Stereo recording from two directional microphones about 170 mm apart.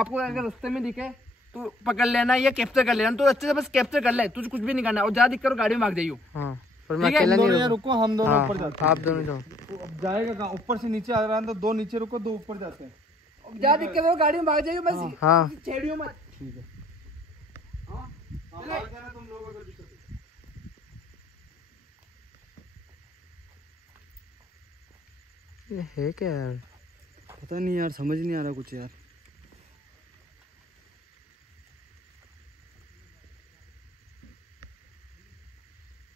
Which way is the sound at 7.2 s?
20° right (ahead or behind).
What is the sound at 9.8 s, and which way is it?
Speech, 20° right (ahead or behind).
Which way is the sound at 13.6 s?
60° right (ahead or behind).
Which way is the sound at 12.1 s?
35° right (ahead or behind).